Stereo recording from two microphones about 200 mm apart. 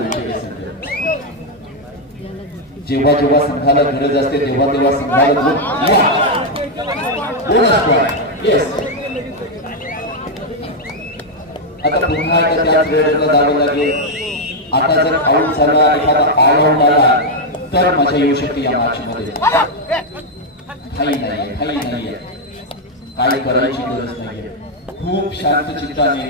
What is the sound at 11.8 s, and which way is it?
A man's voice, 55° left (ahead or behind).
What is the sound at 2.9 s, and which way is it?
A man's voice, 50° left (ahead or behind).